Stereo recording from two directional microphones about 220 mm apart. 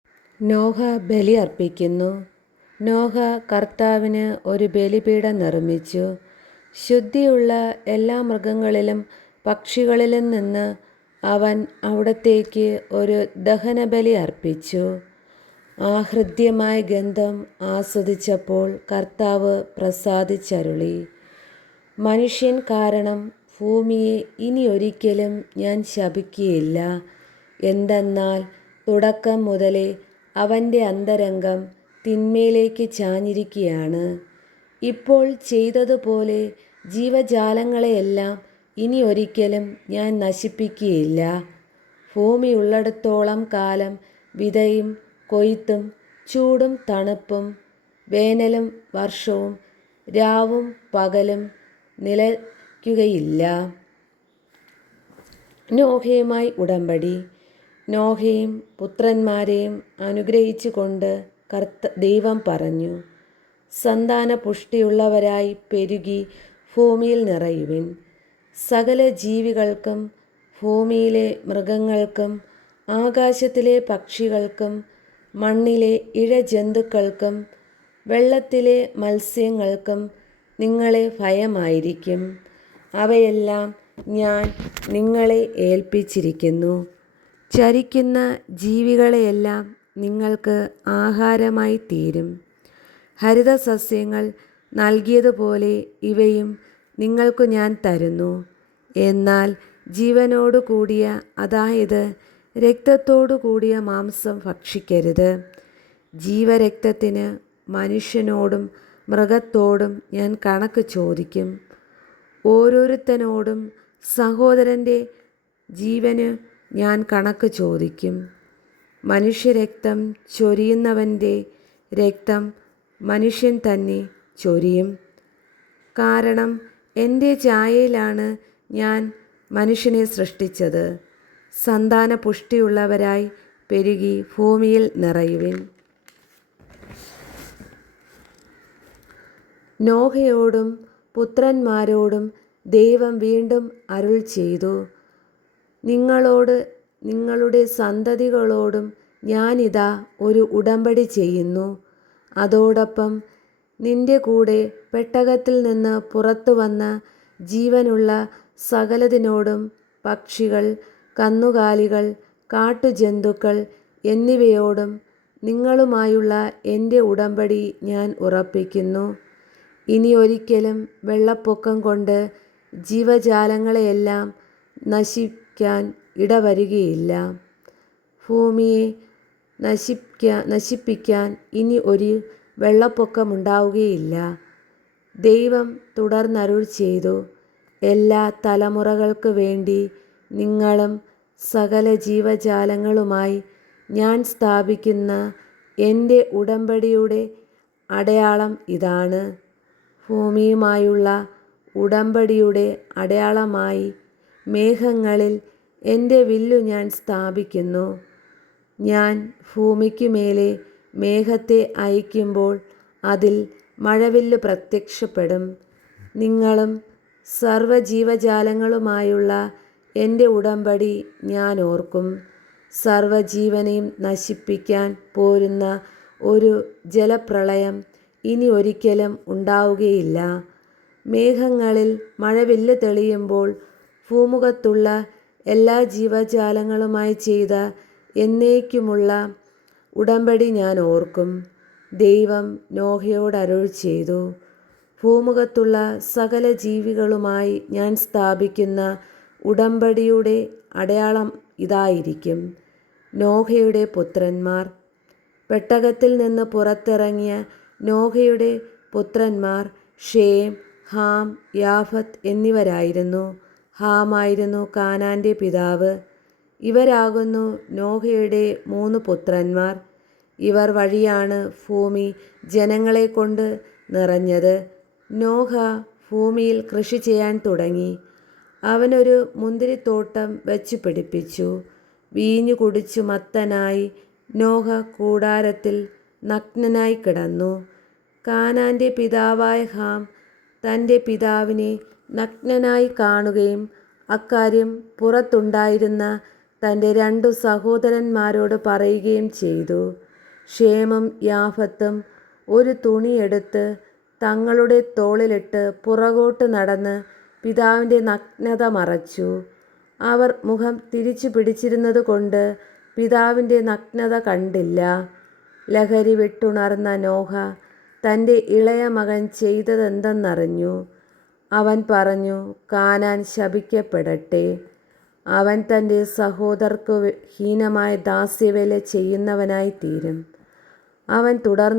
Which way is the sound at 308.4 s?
20° left (ahead or behind).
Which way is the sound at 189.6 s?
30° left (ahead or behind).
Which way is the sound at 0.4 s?
30° left (ahead or behind).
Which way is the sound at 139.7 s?
30° left (ahead or behind).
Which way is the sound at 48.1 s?
35° left (ahead or behind).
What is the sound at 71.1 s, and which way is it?
Speech, 30° left (ahead or behind).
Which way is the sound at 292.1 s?
25° left (ahead or behind).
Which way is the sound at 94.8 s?
45° left (ahead or behind).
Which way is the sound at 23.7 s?
30° left (ahead or behind).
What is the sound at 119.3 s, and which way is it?
Speech, 40° left (ahead or behind).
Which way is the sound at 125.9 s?
45° left (ahead or behind).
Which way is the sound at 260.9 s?
35° left (ahead or behind).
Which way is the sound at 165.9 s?
30° left (ahead or behind).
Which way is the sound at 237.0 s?
30° left (ahead or behind).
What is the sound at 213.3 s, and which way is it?
A woman's voice, 30° left (ahead or behind).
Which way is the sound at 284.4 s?
35° left (ahead or behind).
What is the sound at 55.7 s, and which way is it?
Speech, 30° left (ahead or behind).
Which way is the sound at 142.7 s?
30° left (ahead or behind).